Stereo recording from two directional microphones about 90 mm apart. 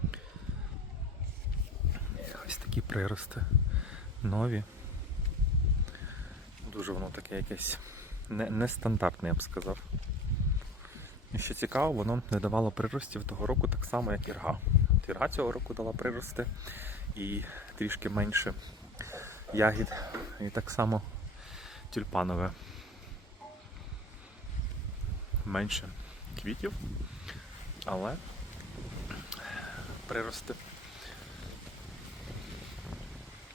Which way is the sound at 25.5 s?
Centre (ahead or behind).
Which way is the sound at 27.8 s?
5° left (ahead or behind).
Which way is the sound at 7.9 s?
35° right (ahead or behind).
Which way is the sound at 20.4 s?
40° right (ahead or behind).